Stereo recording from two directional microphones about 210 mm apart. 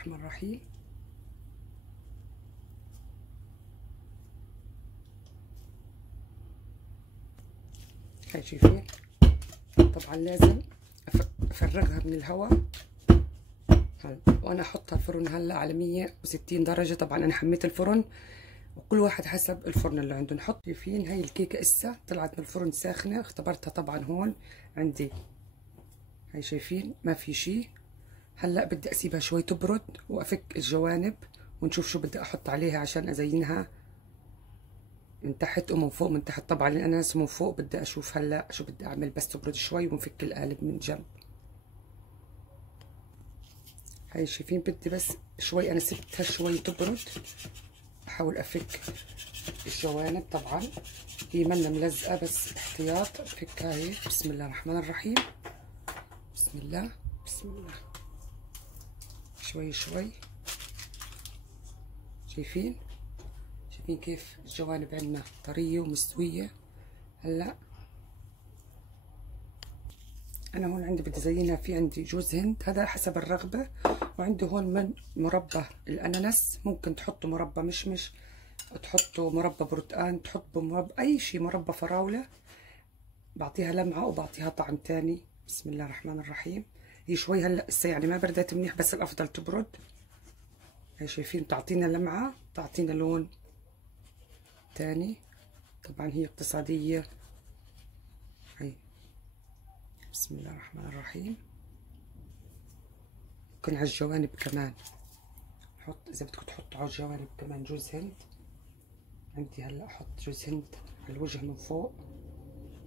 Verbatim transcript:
الرحمن الرحيم. هاي شايفين؟ طبعا لازم افرغها من الهواء وانا احطها الفرن هلا على مية وستين درجه. طبعا انا حميت الفرن وكل واحد حسب الفرن اللي عنده. نحط شايفين هاي الكيكه اسا طلعت من الفرن ساخنه، اختبرتها طبعا هون عندي. هاي شايفين ما في شيء. هلا بدي اسيبها شوي تبرد وافك الجوانب ونشوف شو بدي احط عليها عشان ازينها من تحت ومن فوق. من تحت طبعا الاناناس ومن فوق بدي اشوف هلا شو بدي اعمل، بس تبرد شوي ونفك القالب من جنب. هاي شايفين بدي بس شوي، انا سبتها شوي تبرد، احاول افك الجوانب. طبعا هي منا ملزقه بس احتياط افكها هيك. بسم الله الرحمن الرحيم. بسم الله بسم الله. شوي شوي. شايفين شايفين كيف الجوانب عندنا طريه ومستويه. هلا انا هون عندي بدي زينها، في عندي جوز هند هذا حسب الرغبه، وعندي هون من مربى الاناناس، ممكن تحطوا مربى مشمش، تحطوا مربى برتقان، تحطوا مربى اي شيء، مربى فراوله، بعطيها لمعه وبعطيها طعم تاني. بسم الله الرحمن الرحيم. هي شوي هلا لسه يعني ما بردت منيح، بس الافضل تبرد. هي شايفين تعطينا لمعه، تعطينا لون تاني. طبعا هي اقتصاديه. هي بسم الله الرحمن الرحيم. ممكن على الجوانب كمان حط، اذا بدكم تحطوا على الجوانب كمان جوز هند. عندي هلا احط جوز هند على الوجه من فوق.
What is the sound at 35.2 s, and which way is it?
Speech, 50° right (ahead or behind).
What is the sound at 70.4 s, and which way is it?
Speech, 50° right (ahead or behind).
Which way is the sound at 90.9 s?
50° right (ahead or behind).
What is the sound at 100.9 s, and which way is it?
Speech, 55° right (ahead or behind).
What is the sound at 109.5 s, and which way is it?
Speech, 45° right (ahead or behind).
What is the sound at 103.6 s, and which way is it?
Speech, 50° right (ahead or behind).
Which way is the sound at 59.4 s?
50° right (ahead or behind).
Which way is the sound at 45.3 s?
50° right (ahead or behind).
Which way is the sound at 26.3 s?
50° right (ahead or behind).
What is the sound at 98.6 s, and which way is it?
Speech, 50° right (ahead or behind).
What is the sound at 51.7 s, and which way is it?
Speech, 50° right (ahead or behind).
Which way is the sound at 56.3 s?
45° right (ahead or behind).